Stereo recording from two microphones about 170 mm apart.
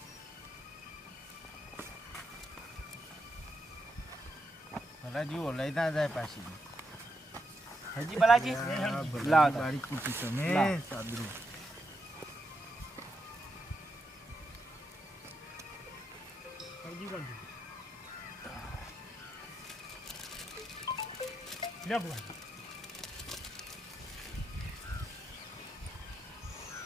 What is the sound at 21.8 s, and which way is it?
Speech, centre (ahead or behind).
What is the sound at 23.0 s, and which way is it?
Music, centre (ahead or behind).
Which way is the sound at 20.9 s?
20° left (ahead or behind).